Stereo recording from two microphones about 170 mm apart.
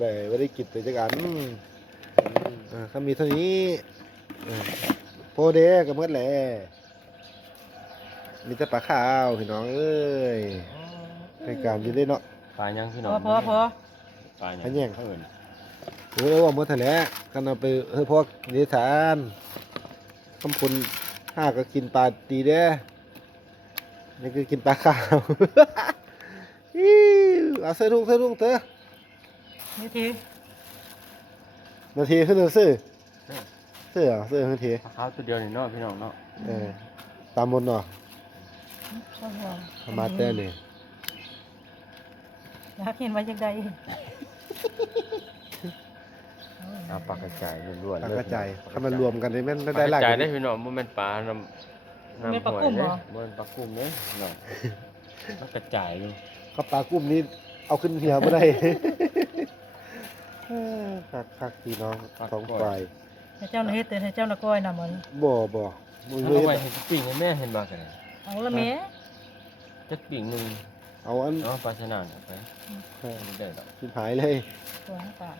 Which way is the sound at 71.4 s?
35° left (ahead or behind).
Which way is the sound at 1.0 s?
20° right (ahead or behind).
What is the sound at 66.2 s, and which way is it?
Speech, 35° left (ahead or behind).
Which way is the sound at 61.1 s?
5° right (ahead or behind).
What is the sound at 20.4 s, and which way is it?
Speech, 5° right (ahead or behind).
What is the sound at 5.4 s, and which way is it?
Speech, 5° right (ahead or behind).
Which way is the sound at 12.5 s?
20° left (ahead or behind).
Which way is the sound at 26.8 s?
5° right (ahead or behind).